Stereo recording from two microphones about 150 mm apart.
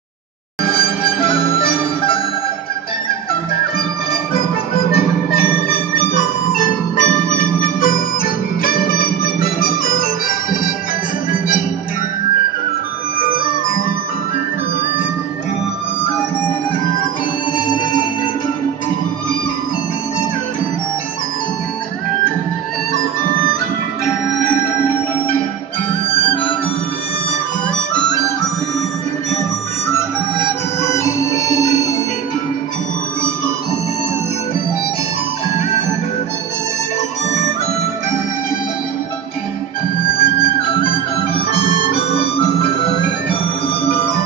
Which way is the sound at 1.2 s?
35° left (ahead or behind).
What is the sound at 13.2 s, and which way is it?
Music, 75° left (ahead or behind).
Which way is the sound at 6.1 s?
60° left (ahead or behind).